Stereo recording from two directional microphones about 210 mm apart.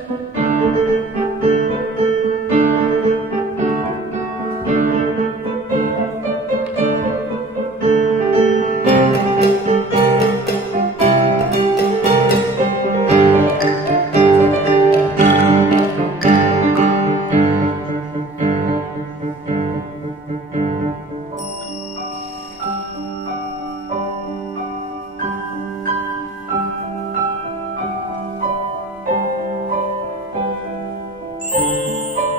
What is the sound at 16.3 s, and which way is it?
Music, 35° right (ahead or behind).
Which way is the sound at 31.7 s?
30° right (ahead or behind).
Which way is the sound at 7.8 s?
35° right (ahead or behind).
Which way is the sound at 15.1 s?
35° right (ahead or behind).